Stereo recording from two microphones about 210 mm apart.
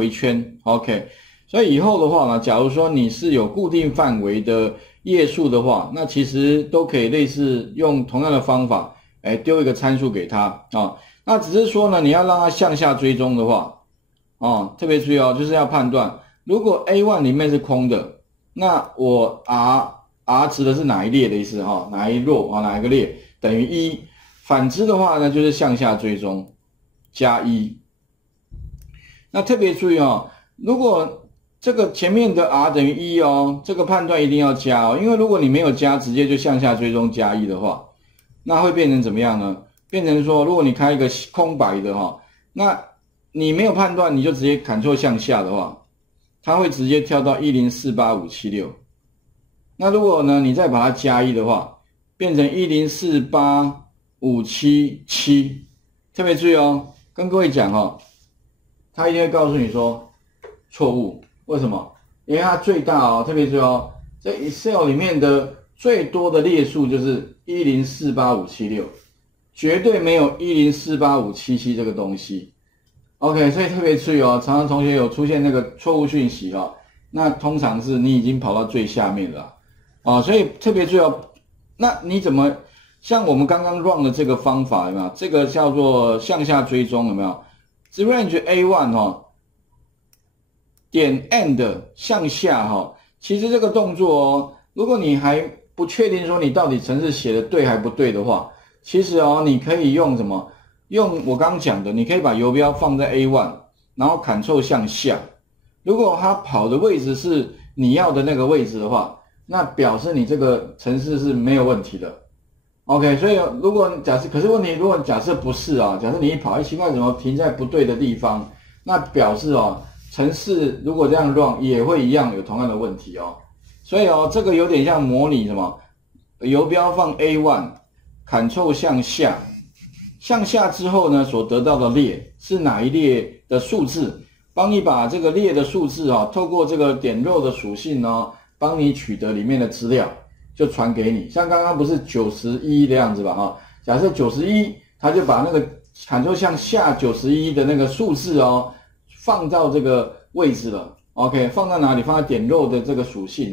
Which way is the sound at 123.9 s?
30° right (ahead or behind).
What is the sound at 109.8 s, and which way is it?
Speech, 25° right (ahead or behind).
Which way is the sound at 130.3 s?
30° right (ahead or behind).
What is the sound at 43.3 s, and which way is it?
Speech, 25° right (ahead or behind).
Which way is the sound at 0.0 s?
25° right (ahead or behind).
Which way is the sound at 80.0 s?
30° right (ahead or behind).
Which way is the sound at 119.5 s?
30° right (ahead or behind).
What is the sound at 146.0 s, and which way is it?
Speech, 30° right (ahead or behind).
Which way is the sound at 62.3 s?
25° right (ahead or behind).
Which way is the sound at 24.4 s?
25° right (ahead or behind).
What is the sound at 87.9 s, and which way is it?
Speech, 25° right (ahead or behind).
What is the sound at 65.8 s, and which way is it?
Speech, 25° right (ahead or behind).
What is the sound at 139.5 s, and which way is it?
Speech, 25° right (ahead or behind).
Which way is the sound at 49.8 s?
25° right (ahead or behind).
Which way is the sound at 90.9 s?
25° right (ahead or behind).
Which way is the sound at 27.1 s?
25° right (ahead or behind).